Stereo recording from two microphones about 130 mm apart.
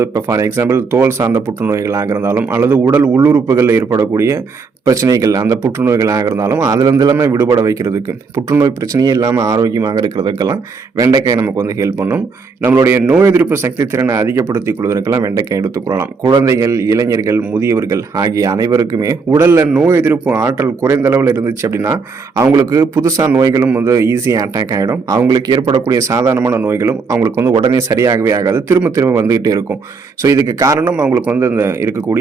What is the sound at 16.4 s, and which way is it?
Speech, 25° right (ahead or behind).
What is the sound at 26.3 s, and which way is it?
Speech, 15° right (ahead or behind).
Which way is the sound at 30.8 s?
10° right (ahead or behind).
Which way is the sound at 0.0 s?
25° right (ahead or behind).